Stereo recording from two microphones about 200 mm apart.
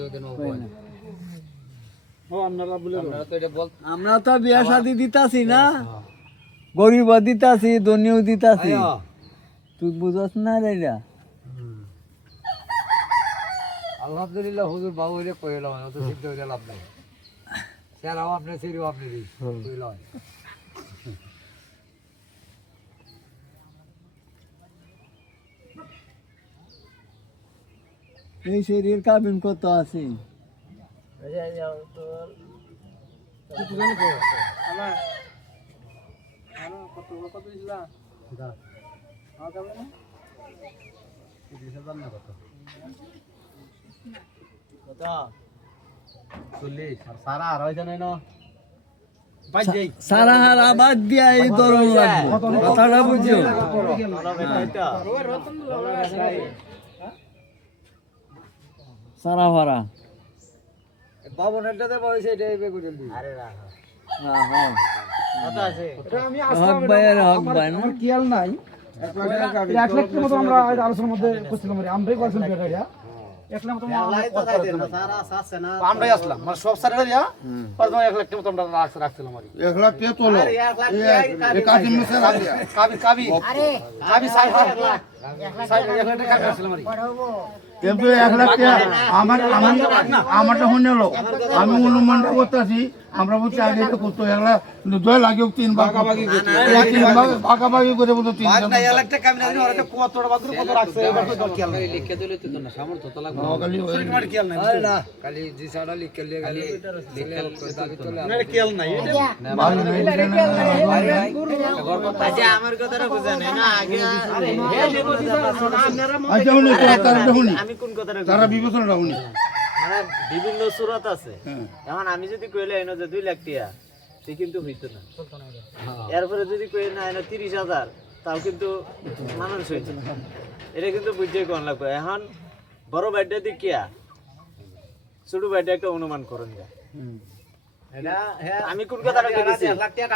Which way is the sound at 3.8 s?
65° left (ahead or behind).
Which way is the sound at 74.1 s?
45° left (ahead or behind).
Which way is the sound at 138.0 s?
45° left (ahead or behind).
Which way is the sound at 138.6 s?
5° right (ahead or behind).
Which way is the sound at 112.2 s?
40° right (ahead or behind).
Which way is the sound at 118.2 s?
60° left (ahead or behind).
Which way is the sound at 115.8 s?
40° left (ahead or behind).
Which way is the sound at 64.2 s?
65° left (ahead or behind).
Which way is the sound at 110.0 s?
10° right (ahead or behind).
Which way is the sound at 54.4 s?
60° left (ahead or behind).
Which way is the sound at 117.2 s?
45° left (ahead or behind).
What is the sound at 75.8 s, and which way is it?
Speech, 20° right (ahead or behind).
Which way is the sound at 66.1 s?
50° left (ahead or behind).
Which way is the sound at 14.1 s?
20° right (ahead or behind).